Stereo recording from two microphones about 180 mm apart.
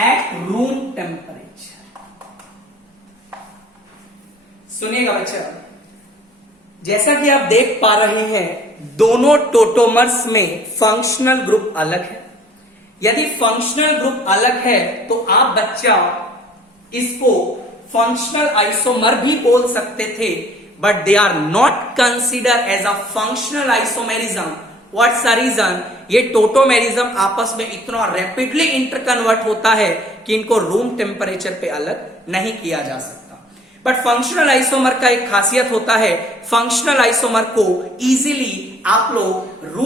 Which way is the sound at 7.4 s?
35° left (ahead or behind).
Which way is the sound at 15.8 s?
65° left (ahead or behind).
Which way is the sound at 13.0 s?
25° left (ahead or behind).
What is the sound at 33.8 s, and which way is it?
A man's voice, centre (ahead or behind).